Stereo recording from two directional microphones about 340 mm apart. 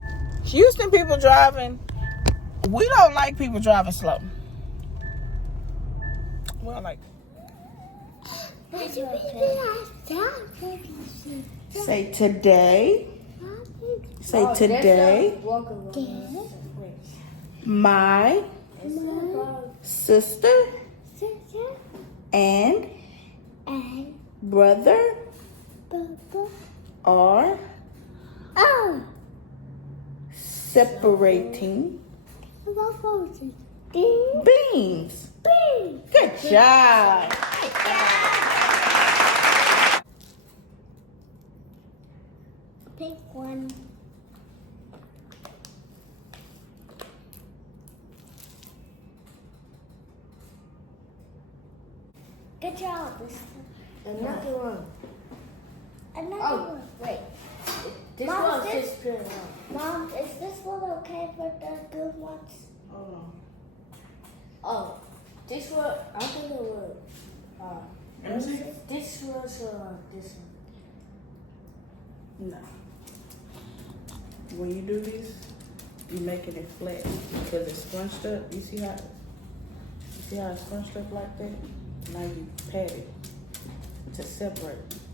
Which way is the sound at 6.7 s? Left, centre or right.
Centre.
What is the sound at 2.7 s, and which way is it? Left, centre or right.
Speech, centre.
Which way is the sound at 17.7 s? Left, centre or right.
Left.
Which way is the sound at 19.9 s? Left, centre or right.
Left.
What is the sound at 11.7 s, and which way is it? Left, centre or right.
A woman's voice, centre.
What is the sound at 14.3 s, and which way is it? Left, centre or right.
A woman's voice, left.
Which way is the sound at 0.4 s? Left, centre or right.
Centre.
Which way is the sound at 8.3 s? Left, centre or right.
Centre.